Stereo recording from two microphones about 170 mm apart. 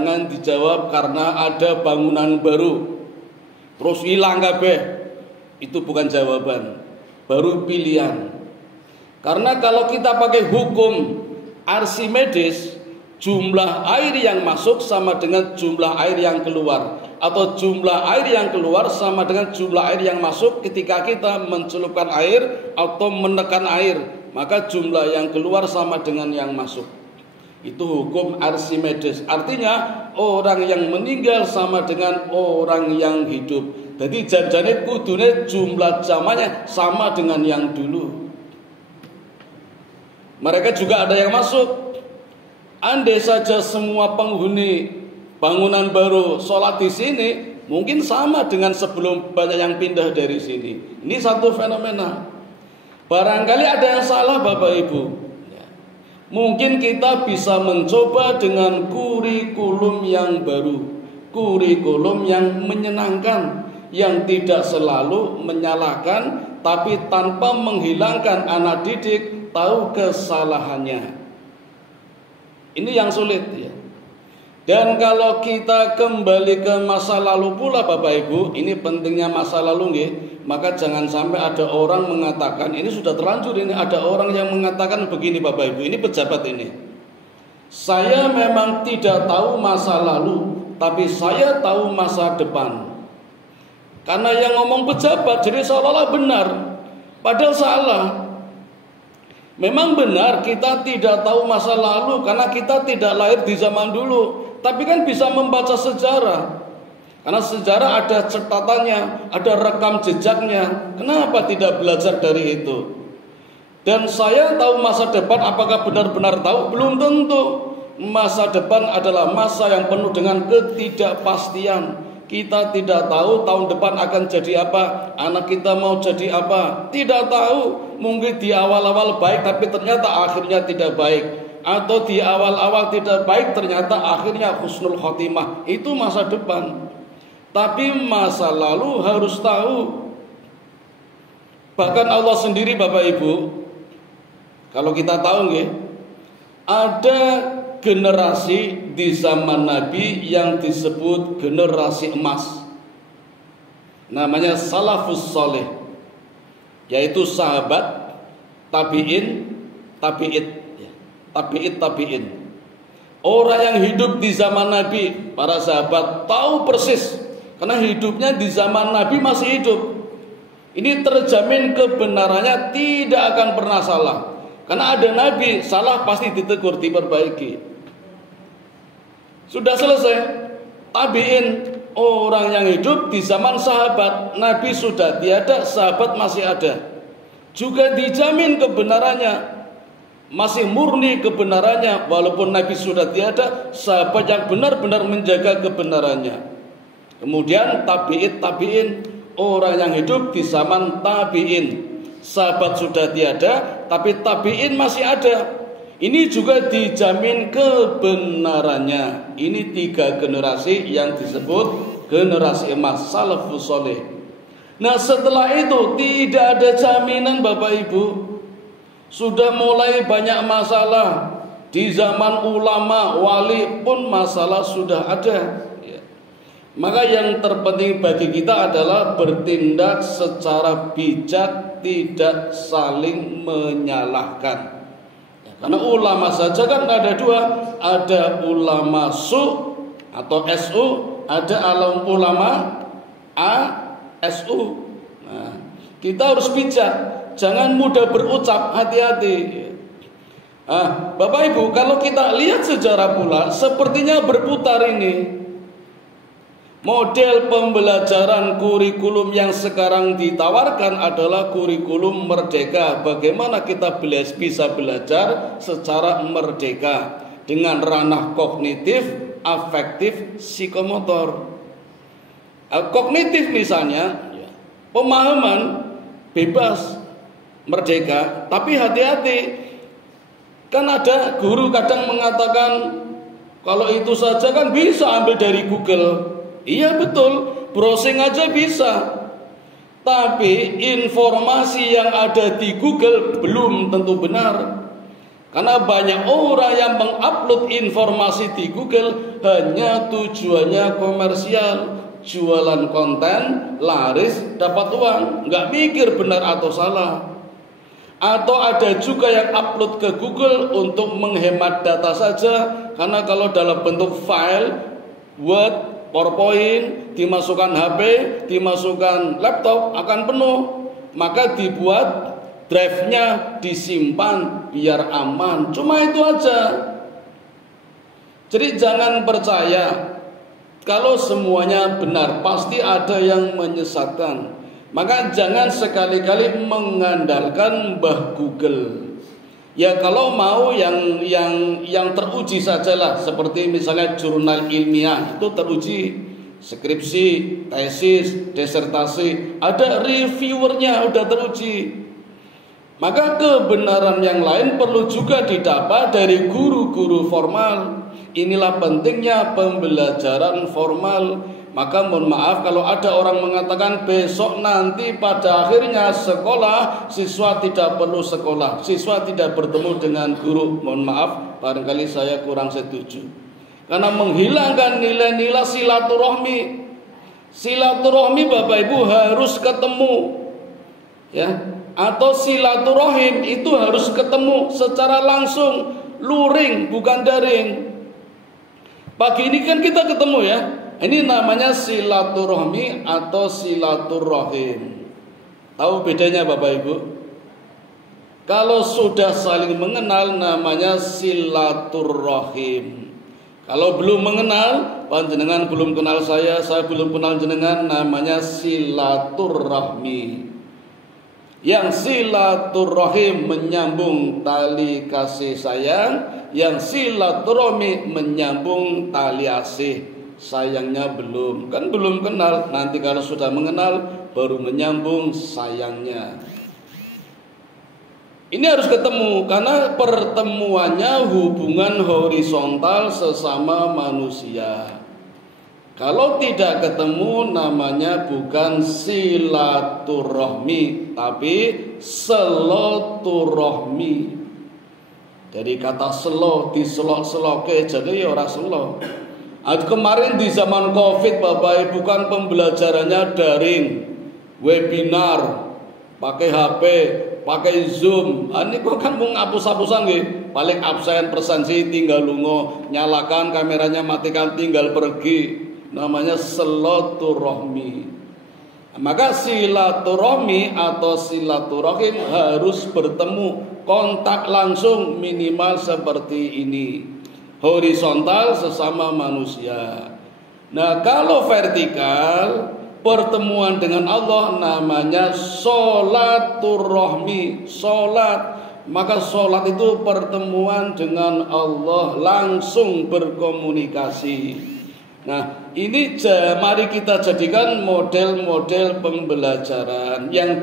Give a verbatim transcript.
Jangan dijawab karena ada bangunan baru terus hilang kabeh. Itu bukan jawaban, baru pilihan. Karena kalau kita pakai hukum Archimedes, jumlah air yang masuk sama dengan jumlah air yang keluar, atau jumlah air yang keluar sama dengan jumlah air yang masuk ketika kita mencelupkan air atau menekan air, maka jumlah yang keluar sama dengan yang masuk. Itu hukum Archimedes. Artinya orang yang meninggal sama dengan orang yang hidup. Jadi janjane kudune jumlah zamannya sama dengan yang dulu. Mereka juga ada yang masuk. Andai saja semua penghuni bangunan baru sholat di sini, mungkin sama dengan sebelum banyak yang pindah dari sini. Ini satu fenomena. Barangkali ada yang salah Bapak Ibu. Mungkin kita bisa mencoba dengan kurikulum yang baru, kurikulum yang menyenangkan, yang tidak selalu menyalahkan, tapi tanpa menghilangkan anak didik tahu kesalahannya. Ini yang sulit ya. Dan kalau kita kembali ke masa lalu pula Bapak Ibu, ini pentingnya masa lalu nih, maka jangan sampai ada orang mengatakan, ini sudah terlanjur ini, ada orang yang mengatakan begini Bapak Ibu, ini pejabat ini. Saya memang tidak tahu masa lalu, tapi saya tahu masa depan. Karena yang ngomong pejabat, jadi seolah-olah benar, padahal salah. Memang benar kita tidak tahu masa lalu karena kita tidak lahir di zaman dulu. Tapi kan bisa membaca sejarah. Karena sejarah ada catatannya, ada rekam jejaknya. Kenapa tidak belajar dari itu? Dan saya tahu masa depan, apakah benar-benar tahu? Belum tentu. Masa depan adalah masa yang penuh dengan ketidakpastian. Kita tidak tahu tahun depan akan jadi apa, anak kita mau jadi apa, tidak tahu. Mungkin di awal-awal baik tapi ternyata akhirnya tidak baik, atau di awal-awal tidak baik ternyata akhirnya husnul khotimah. Itu masa depan. Tapi masa lalu harus tahu. Bahkan Allah sendiri Bapak Ibu, kalau kita tahu nggih, ada generasi di zaman Nabi yang disebut generasi emas, namanya salafus soleh, yaitu sahabat, tabi'in, tabi'id, tabi'id, tabi'in. Orang yang hidup di zaman Nabi, para sahabat tahu persis, karena hidupnya di zaman Nabi masih hidup. Ini terjamin kebenarannya tidak akan pernah salah. Karena ada Nabi, salah pasti ditegur, diperbaiki. Sudah selesai. Tabi'in, orang yang hidup di zaman sahabat. Nabi sudah tiada, sahabat masih ada. Juga dijamin kebenarannya, masih murni kebenarannya. Walaupun Nabi sudah tiada, sahabat yang benar-benar menjaga kebenarannya. Kemudian tabi'id, tabi'in, orang yang hidup di zaman tabi'in. Sahabat sudah tiada, tapi tabi'in masih ada. Ini juga dijamin kebenarannya. Ini tiga generasi yang disebut generasi emas, salafus soleh. Nah setelah itu tidak ada jaminan Bapak Ibu. Sudah mulai banyak masalah. Di zaman ulama, wali pun masalah sudah ada. Maka yang terpenting bagi kita adalah bertindak secara bijak, tidak saling menyalahkan. Karena ulama saja kan ada dua, ada ulama su atau su, ada alam ulama a su. Nah, kita harus bijak, jangan mudah berucap, hati-hati. Nah, Bapak Ibu, kalau kita lihat sejarah pula, sepertinya berputar ini. Model pembelajaran kurikulum yang sekarang ditawarkan adalah kurikulum merdeka. Bagaimana kita bisa belajar secara merdeka dengan ranah kognitif, afektif, psikomotor. Kognitif misalnya, pemahaman bebas, merdeka. Tapi hati-hati, kan ada guru kadang mengatakan kalau itu saja kan bisa ambil dari Google. Iya betul, browsing aja bisa. Tapi informasi yang ada di Google belum tentu benar. Karena banyak orang yang mengupload informasi di Google hanya tujuannya komersial, jualan konten, laris, dapat uang, nggak mikir benar atau salah. Atau ada juga yang upload ke Google untuk menghemat data saja, karena kalau dalam bentuk file, Word, PowerPoint, dimasukkan H P, dimasukkan laptop akan penuh. Maka dibuat drive-nya, disimpan biar aman. Cuma itu aja. Jadi jangan percaya kalau semuanya benar, pasti ada yang menyesatkan. Maka jangan sekali-kali mengandalkan Mbah Google. Ya kalau mau yang yang yang teruji sajalah, seperti misalnya jurnal ilmiah itu teruji, skripsi, tesis, disertasi, ada reviewernya, udah teruji. Maka kebenaran yang lain perlu juga didapat dari guru-guru formal. Inilah pentingnya pembelajaran formal. Maka mohon maaf kalau ada orang mengatakan besok nanti pada akhirnya sekolah, siswa tidak perlu sekolah, siswa tidak bertemu dengan guru. Mohon maaf, barangkali saya kurang setuju. Karena menghilangkan nilai-nilai silaturahmi. Silaturahmi Bapak Ibu harus ketemu. Ya, atau silaturahim itu harus ketemu secara langsung, luring bukan daring. Pagi ini kan kita ketemu ya. Ini namanya silaturahmi atau silaturahim. Tahu bedanya Bapak Ibu? Kalau sudah saling mengenal namanya silaturahim. Kalau belum mengenal, panjenengan belum kenal saya, saya belum kenal jenengan, namanya silaturahmi. Yang silaturahim menyambung tali kasih sayang, yang silaturahmi menyambung tali asih. Sayangnya belum, kan belum kenal. Nanti kalau sudah mengenal baru menyambung sayangnya. Ini harus ketemu karena pertemuannya hubungan horizontal sesama manusia. Kalau tidak ketemu namanya bukan silaturahmi tapi seloturahmi. Dari kata selo, diselok-seloke jadi ya ora selo. Kemarin di zaman Covid Bapak Ibu kan pembelajarannya daring, webinar, pakai H P, pakai Zoom. Ini kok kan mau ngapus-hapusan nggih. Paling absen presensi tinggal lungo, nyalakan kameranya, matikan tinggal pergi. Namanya silaturahmi. Maka silaturahmi atau silaturahim harus bertemu, kontak langsung minimal seperti ini. Horizontal sesama manusia. Nah kalau vertikal, pertemuan dengan Allah namanya sholaturahmi. Sholat, maka sholat itu pertemuan dengan Allah, langsung berkomunikasi. Nah ini mari kita jadikan model-model pembelajaran yang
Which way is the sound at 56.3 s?
35° right (ahead or behind).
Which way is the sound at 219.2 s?
35° right (ahead or behind).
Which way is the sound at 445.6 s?
35° right (ahead or behind).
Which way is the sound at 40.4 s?
40° right (ahead or behind).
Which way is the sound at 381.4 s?
35° right (ahead or behind).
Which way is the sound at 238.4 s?
35° right (ahead or behind).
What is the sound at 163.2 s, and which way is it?
A man's voice, 35° right (ahead or behind).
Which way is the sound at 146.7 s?
35° right (ahead or behind).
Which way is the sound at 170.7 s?
35° right (ahead or behind).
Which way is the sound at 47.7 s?
40° right (ahead or behind).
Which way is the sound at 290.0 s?
35° right (ahead or behind).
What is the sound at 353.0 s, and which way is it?
A man's voice, 35° right (ahead or behind).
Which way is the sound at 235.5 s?
35° right (ahead or behind).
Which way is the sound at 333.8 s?
35° right (ahead or behind).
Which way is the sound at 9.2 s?
35° right (ahead or behind).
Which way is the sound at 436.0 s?
35° right (ahead or behind).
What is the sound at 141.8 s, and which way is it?
Speech, 40° right (ahead or behind).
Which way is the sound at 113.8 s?
35° right (ahead or behind).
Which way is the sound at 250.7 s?
35° right (ahead or behind).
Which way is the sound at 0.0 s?
35° right (ahead or behind).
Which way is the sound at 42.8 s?
40° right (ahead or behind).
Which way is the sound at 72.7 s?
35° right (ahead or behind).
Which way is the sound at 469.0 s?
40° right (ahead or behind).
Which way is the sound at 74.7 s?
35° right (ahead or behind).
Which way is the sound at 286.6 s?
40° right (ahead or behind).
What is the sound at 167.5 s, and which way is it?
A man's voice, 35° right (ahead or behind).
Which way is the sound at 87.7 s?
35° right (ahead or behind).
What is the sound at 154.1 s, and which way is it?
A man's voice, 40° right (ahead or behind).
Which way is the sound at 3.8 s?
35° right (ahead or behind).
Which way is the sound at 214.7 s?
35° right (ahead or behind).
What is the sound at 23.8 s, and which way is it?
A man's voice, 40° right (ahead or behind).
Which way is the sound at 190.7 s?
35° right (ahead or behind).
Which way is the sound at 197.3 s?
35° right (ahead or behind).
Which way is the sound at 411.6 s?
35° right (ahead or behind).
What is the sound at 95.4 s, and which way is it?
A man's voice, 40° right (ahead or behind).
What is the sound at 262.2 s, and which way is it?
A man's voice, 35° right (ahead or behind).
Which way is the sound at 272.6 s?
40° right (ahead or behind).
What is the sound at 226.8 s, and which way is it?
A man's voice, 35° right (ahead or behind).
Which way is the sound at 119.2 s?
35° right (ahead or behind).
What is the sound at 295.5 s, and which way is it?
A man's voice, 35° right (ahead or behind).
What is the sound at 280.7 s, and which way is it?
A man's voice, 40° right (ahead or behind).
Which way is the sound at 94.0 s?
40° right (ahead or behind).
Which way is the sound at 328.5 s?
35° right (ahead or behind).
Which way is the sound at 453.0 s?
35° right (ahead or behind).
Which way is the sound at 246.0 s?
35° right (ahead or behind).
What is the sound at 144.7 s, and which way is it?
A man's voice, 40° right (ahead or behind).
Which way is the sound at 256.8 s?
35° right (ahead or behind).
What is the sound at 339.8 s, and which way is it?
A man's voice, 35° right (ahead or behind).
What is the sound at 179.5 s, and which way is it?
A man's voice, 40° right (ahead or behind).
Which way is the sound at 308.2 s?
35° right (ahead or behind).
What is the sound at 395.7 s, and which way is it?
A man's voice, 35° right (ahead or behind).